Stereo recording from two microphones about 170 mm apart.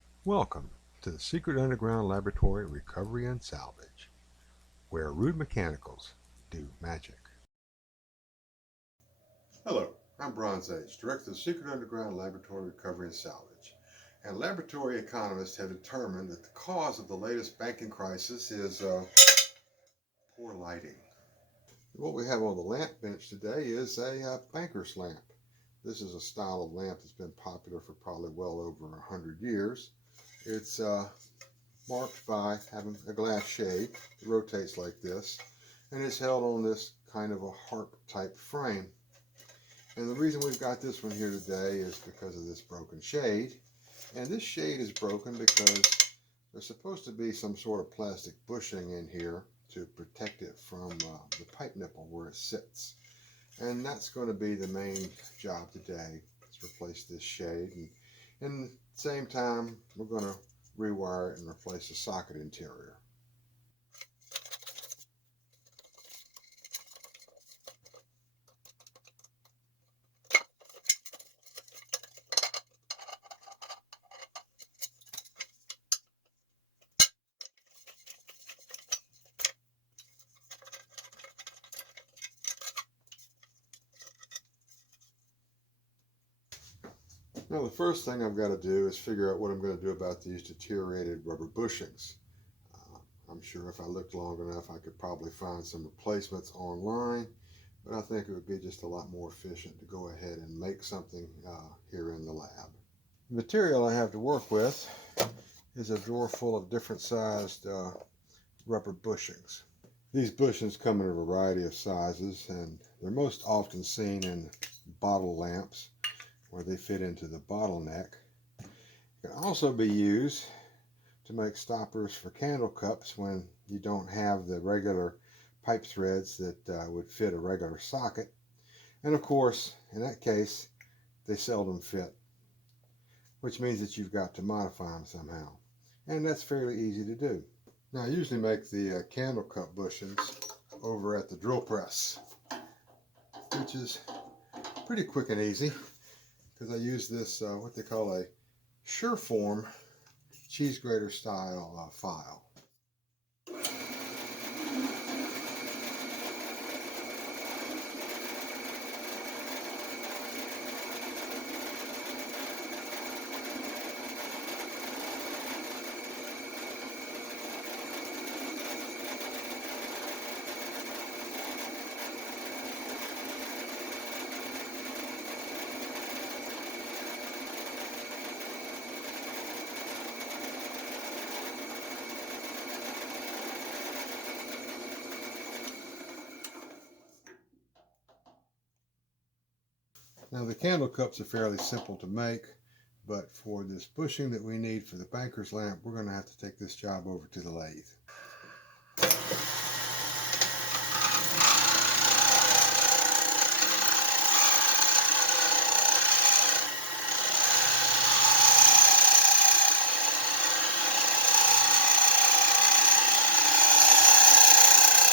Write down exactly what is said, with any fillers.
Welcome to the Secret Underground Laboratory Recovery and Salvage, where Rude Mechanicals do magic. Hello, I'm Bronze Age, Director of the Secret Underground Laboratory Recovery and Salvage. And laboratory economists have determined that the cause of the latest banking crisis is uh, poor lighting. What we have on the lamp bench today is a uh, banker's lamp. This is a style of lamp that's been popular for probably well over a hundred years. It's uh, marked by having a glass shade. It rotates like this, and it's held on this kind of a harp type frame. And the reason we've got this one here today is because of this broken shade. And this shade is broken because there's supposed to be some sort of plastic bushing in here to protect it from uh, the pipe nipple where it sits. And that's going to be the main job today, is replace this shade. And in the same time, we're going to rewire it and replace the socket interior. Now the first thing I've got to do is figure out what I'm going to do about these deteriorated rubber bushings. Uh, I'm sure if I looked long enough I could probably find some replacements online, but I think it would be just a lot more efficient to go ahead and make something uh, here in the lab. The material I have to work with is a drawer full of different sized uh, rubber bushings. These bushings come in a variety of sizes, and they're most often seen in bottle lamps, where they fit into the bottleneck. It can also be used to make stoppers for candle cups when you don't have the regular pipe threads that uh, would fit a regular socket. And of course, in that case, they seldom fit, which means that you've got to modify them somehow. And that's fairly easy to do. Now I usually make the uh, candle cup bushings over at the drill press, which is pretty quick and easy, because I use this, uh, what they call a Surform cheese grater style uh, file. Now the candle cups are fairly simple to make, but for this bushing that we need for the banker's lamp, we're going to have to take this job over to the lathe.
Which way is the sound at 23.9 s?
25° left (ahead or behind).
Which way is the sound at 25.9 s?
25° left (ahead or behind).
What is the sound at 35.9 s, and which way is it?
Speech, 20° left (ahead or behind).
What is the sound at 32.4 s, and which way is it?
Speech, 25° left (ahead or behind).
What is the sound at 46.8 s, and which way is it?
Speech, 25° left (ahead or behind).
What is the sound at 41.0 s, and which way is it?
Speech, 15° left (ahead or behind).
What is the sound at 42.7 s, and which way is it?
Speech, 20° left (ahead or behind).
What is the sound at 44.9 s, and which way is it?
Dishes, 5° left (ahead or behind).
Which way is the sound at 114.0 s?
5° left (ahead or behind).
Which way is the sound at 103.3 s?
25° left (ahead or behind).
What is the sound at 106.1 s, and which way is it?
Speech, 20° left (ahead or behind).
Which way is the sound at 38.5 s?
15° left (ahead or behind).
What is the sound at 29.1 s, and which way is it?
Speech, 25° left (ahead or behind).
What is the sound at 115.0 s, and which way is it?
Speech, 40° left (ahead or behind).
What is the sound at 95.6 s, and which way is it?
Speech, 25° left (ahead or behind).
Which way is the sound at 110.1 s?
45° left (ahead or behind).